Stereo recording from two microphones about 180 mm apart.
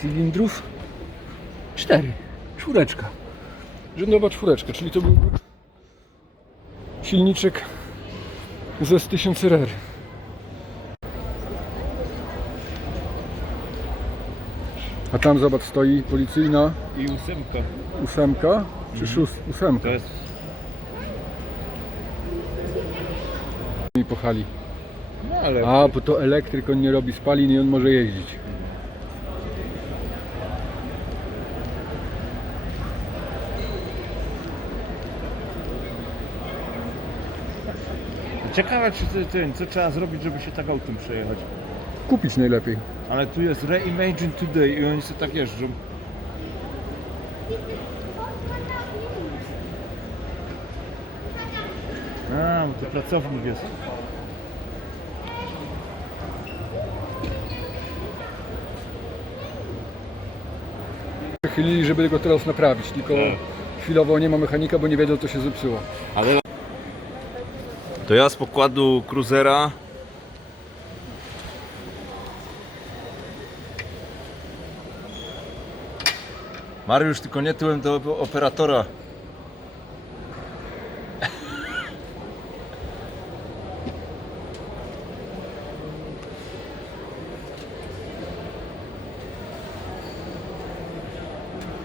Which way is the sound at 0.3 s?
15° right (ahead or behind).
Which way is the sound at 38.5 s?
60° right (ahead or behind).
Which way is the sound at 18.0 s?
10° right (ahead or behind).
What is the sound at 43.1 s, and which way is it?
Speech, 60° right (ahead or behind).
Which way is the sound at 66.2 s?
45° right (ahead or behind).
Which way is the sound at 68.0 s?
Centre (ahead or behind).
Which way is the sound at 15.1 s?
5° right (ahead or behind).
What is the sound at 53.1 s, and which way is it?
Speech, 55° right (ahead or behind).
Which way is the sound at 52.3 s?
60° right (ahead or behind).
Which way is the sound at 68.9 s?
5° right (ahead or behind).